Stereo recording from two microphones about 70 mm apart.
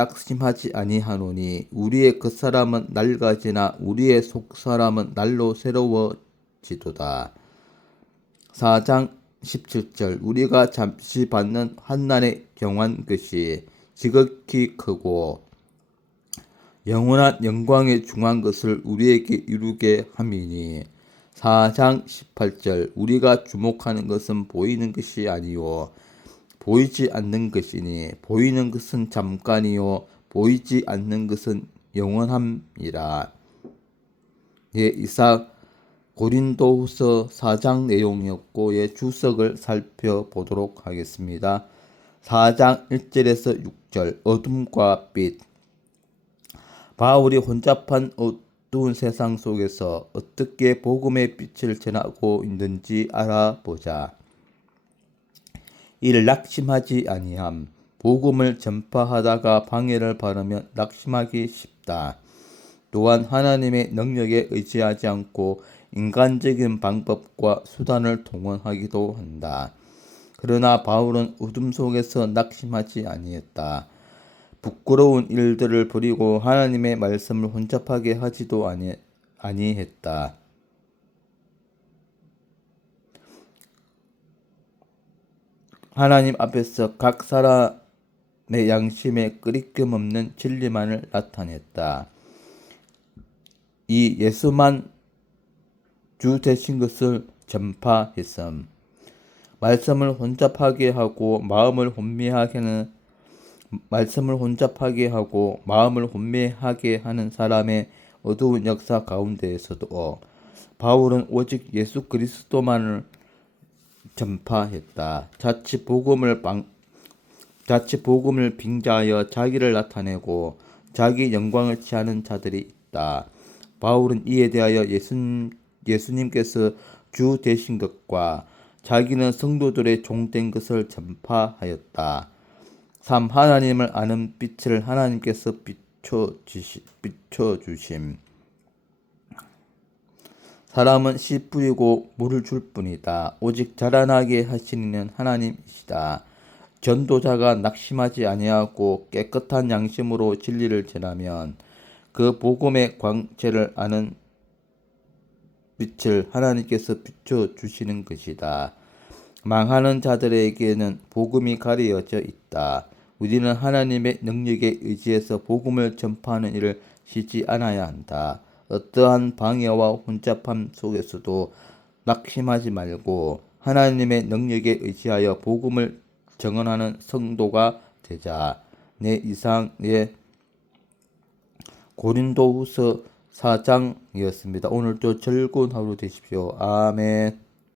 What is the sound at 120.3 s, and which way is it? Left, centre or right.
A man's voice, left.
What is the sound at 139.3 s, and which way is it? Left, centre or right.
Squish, left.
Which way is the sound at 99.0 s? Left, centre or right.
Left.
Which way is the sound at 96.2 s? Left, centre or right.
Left.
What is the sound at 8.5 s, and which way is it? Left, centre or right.
Speech, left.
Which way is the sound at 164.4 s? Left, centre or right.
Left.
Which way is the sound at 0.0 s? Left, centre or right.
Left.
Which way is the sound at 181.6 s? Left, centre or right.
Left.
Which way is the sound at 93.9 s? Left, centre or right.
Left.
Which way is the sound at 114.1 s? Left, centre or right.
Left.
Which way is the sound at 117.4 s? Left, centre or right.
Left.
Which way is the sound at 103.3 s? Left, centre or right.
Left.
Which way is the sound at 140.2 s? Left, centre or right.
Left.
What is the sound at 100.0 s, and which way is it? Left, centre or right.
Speech, left.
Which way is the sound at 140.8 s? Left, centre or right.
Left.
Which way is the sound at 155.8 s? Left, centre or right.
Left.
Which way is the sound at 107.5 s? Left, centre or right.
Left.